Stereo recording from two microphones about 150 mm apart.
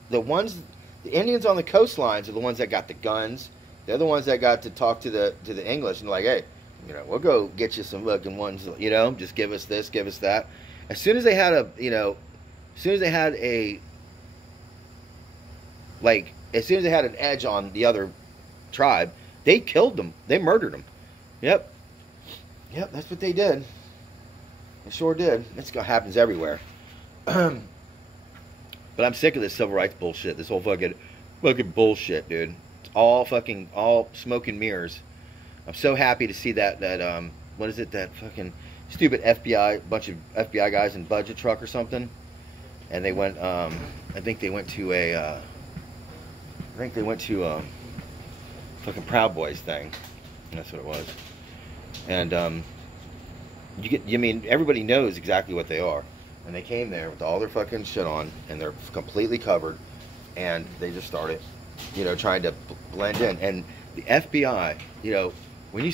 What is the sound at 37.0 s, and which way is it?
Speech, 60° right (ahead or behind).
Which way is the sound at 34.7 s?
25° left (ahead or behind).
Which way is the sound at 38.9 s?
25° left (ahead or behind).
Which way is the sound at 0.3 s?
20° left (ahead or behind).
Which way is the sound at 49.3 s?
55° right (ahead or behind).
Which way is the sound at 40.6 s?
65° right (ahead or behind).